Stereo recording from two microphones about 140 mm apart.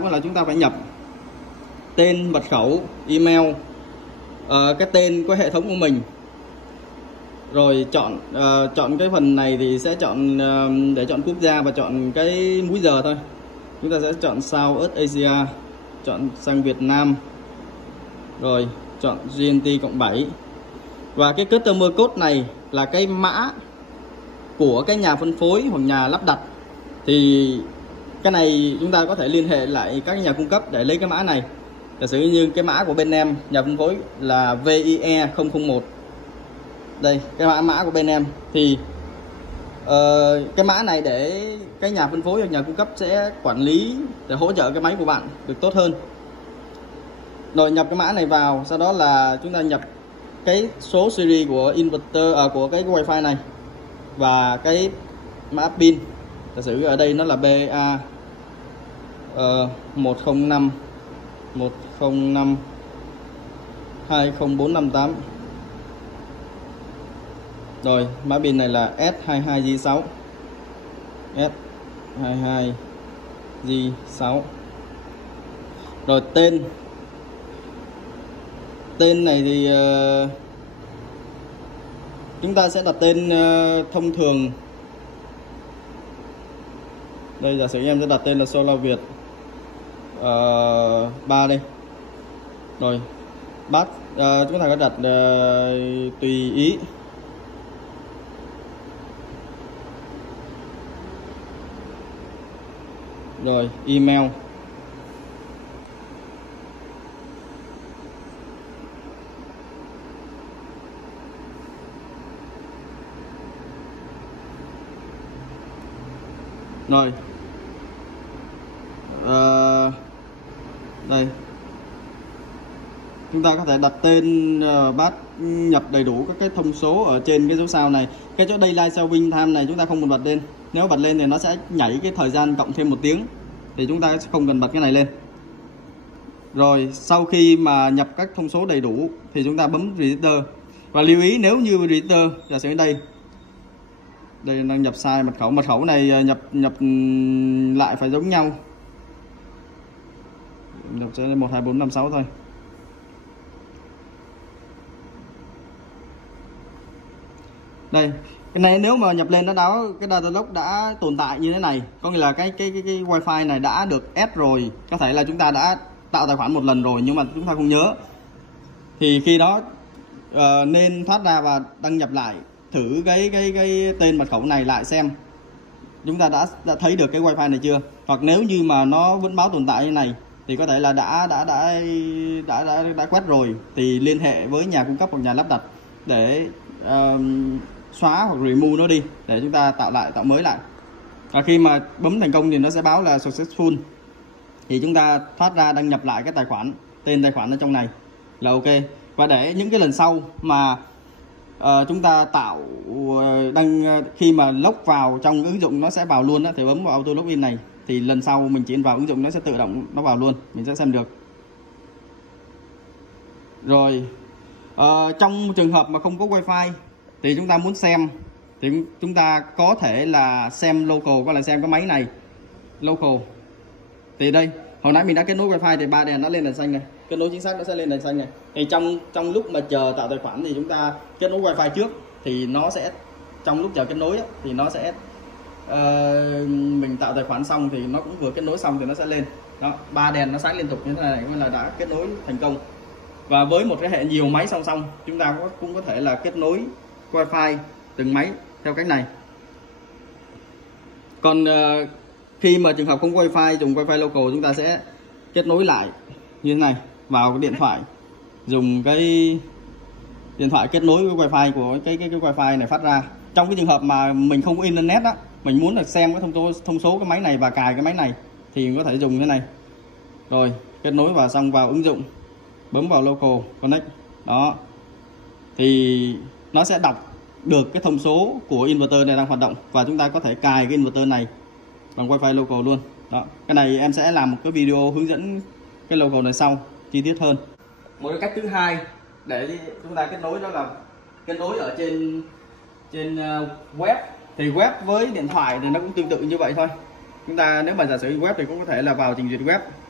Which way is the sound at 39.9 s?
45° left (ahead or behind).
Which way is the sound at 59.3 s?
45° left (ahead or behind).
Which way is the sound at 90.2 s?
60° left (ahead or behind).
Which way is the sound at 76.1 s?
50° left (ahead or behind).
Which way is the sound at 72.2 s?
50° left (ahead or behind).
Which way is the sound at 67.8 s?
55° left (ahead or behind).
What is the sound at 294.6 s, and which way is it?
A man's voice, 60° left (ahead or behind).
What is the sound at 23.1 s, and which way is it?
Speech, 40° left (ahead or behind).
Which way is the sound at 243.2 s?
75° left (ahead or behind).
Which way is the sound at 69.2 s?
50° left (ahead or behind).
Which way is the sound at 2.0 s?
60° left (ahead or behind).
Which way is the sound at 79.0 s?
50° left (ahead or behind).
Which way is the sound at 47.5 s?
45° left (ahead or behind).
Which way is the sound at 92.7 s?
60° left (ahead or behind).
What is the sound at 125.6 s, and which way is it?
A man's voice, 55° left (ahead or behind).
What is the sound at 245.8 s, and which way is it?
Speech, 90° left.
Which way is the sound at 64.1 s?
45° left (ahead or behind).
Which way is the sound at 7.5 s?
50° left (ahead or behind).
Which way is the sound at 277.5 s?
65° left (ahead or behind).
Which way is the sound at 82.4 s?
55° left (ahead or behind).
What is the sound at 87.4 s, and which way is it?
Speech, 60° left (ahead or behind).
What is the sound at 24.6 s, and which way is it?
Speech, 40° left (ahead or behind).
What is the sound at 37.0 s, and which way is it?
Speech, 45° left (ahead or behind).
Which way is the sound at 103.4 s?
60° left (ahead or behind).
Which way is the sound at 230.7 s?
55° left (ahead or behind).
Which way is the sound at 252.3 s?
85° left.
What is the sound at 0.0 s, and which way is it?
A man's voice, 55° left (ahead or behind).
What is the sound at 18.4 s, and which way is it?
A man's voice, 50° left (ahead or behind).